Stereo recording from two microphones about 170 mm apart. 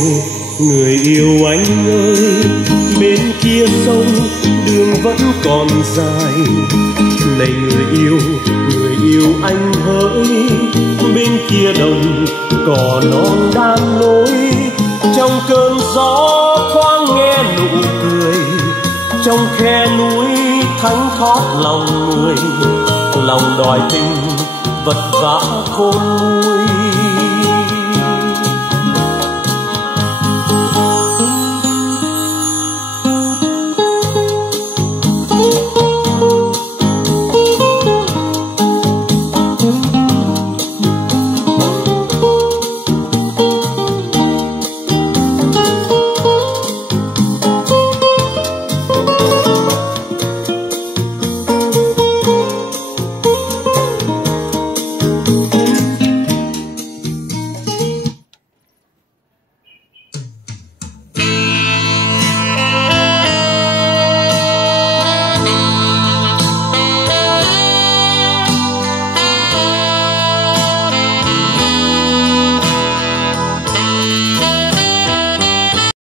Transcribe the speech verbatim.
Người yêu anh ơi, bên kia sông đường vẫn còn dài. Này người yêu, người yêu anh hỡi, bên kia đồng cỏ non đang nối. Trong cơn gió thoáng nghe nụ cười, trong khe núi thánh thót lòng người. Lòng đòi tình vật vã khôn nguôi.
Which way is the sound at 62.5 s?
45° left (ahead or behind).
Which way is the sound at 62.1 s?
20° left (ahead or behind).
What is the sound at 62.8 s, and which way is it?
Music, 5° right (ahead or behind).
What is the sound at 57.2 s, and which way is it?
Music, 70° left (ahead or behind).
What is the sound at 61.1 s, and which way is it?
Music, 70° left (ahead or behind).